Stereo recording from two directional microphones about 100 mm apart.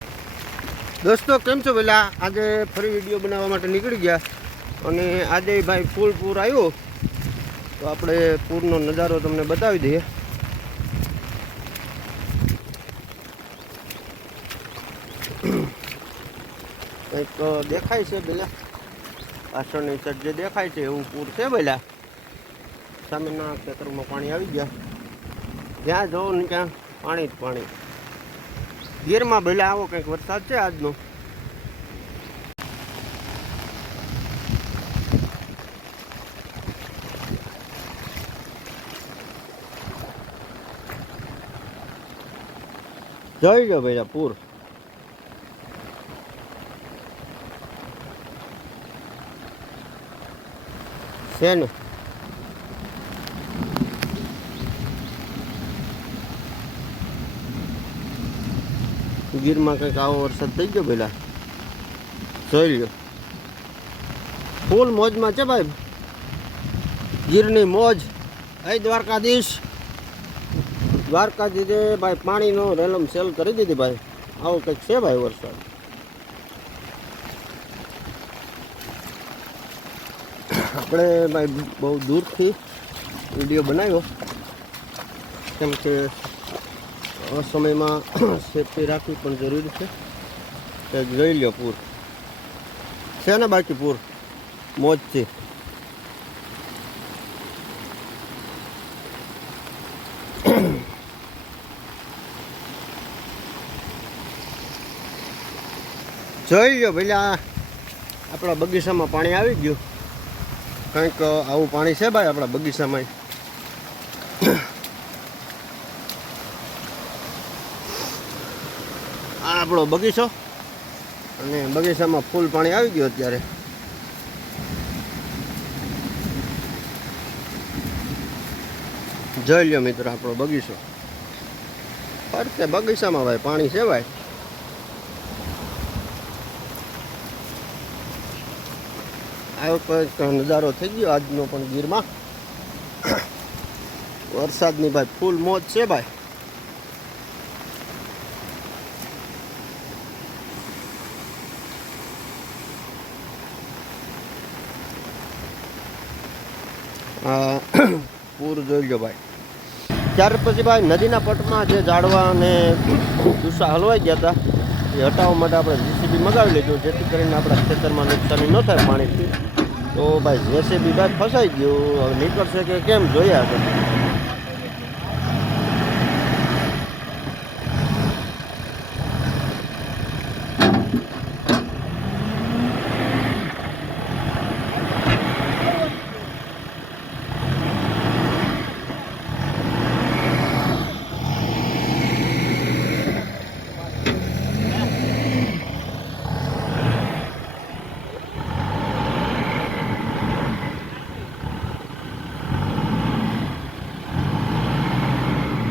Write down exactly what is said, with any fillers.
દોસ્તો કેમ છો પેલા આજે ફરી વિડીયો બનાવવા માટે નીકળી ગયા અને આજે ભાઈ ફૂલ પૂર આવ્યો તો આપણે પૂરનો નજારો તમને બતાવી દઈએ। કંઈક દેખાય છે પેલા પાછળની સાઈડ જે દેખાય છે એવું પૂર છે પેલા સામેના ખેતરમાં પાણી આવી ગયા જ્યાં જોવો ને ત્યાં પાણી જ પાણી। ગીરમાં ભલે આવો કંઈક વરસાદ છે આજનો। જોઈ લો ભાઈ પૂર છે ને ગીરમાં કંઈક આવો વરસાદ થઈ ગયો પેલા જોઈ લો ફૂલ મોજમાં છે ભાઈ ગીરની મોજ। હે દ્વારકાધીશ દ્વારકાધીશે ભાઈ પાણીનો રેલમ સેલ કરી દીધી ભાઈ આવો કંઈક છે ભાઈ વરસાદ। આપણે ભાઈ બહુ દૂરથી વિડીયો બનાવ્યો કેમ કે આ સમયમાં સેફટી રાખવી પણ જરૂરી છે। કે જોઈ લો પૂર છે ને બાકી પૂર મોજથી। જોઈ લો ભાઈ આપણા બગીચામાં પાણી આવી ગયું કંઈક આવું પાણી છે ભાઈ આપણા બગીચામાં। આ આપણો બગીચો અને બગીચામાં ફૂલ પાણી આવી ગયું અત્યારે। જોઈ લો મિત્રો આપણો બગીચો ફરતે બગીચામાં ભાઈ પાણી છે ભાઈ। આવો કંઈક નજારો થઈ ગયો આજનો પણ ગીરમાં વરસાદની ભાઈ ફૂલ મોજ છે ભાઈ। પૂર જોઈ લો ભાઈ। ત્યાર પછી ભાઈ નદીના પટમાં જે ઝાડવા અને દુસા હલવાઈ ગયા હતા એ હટાવવા માટે આપણે જેસીબી મગાવી લીધું જેથી કરીને આપણા ખેતરમાં નુકસાની ન થાય પાણીથી। તો ભાઈ જેસીબી ભાઈ ફસાઈ ગયું હવે નીકળશે કે કેમ જોયા છે।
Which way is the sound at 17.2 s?
35° right (ahead or behind).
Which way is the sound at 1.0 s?
Centre (ahead or behind).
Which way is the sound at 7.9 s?
5° right (ahead or behind).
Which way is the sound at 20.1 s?
5° right (ahead or behind).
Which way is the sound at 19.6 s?
25° right (ahead or behind).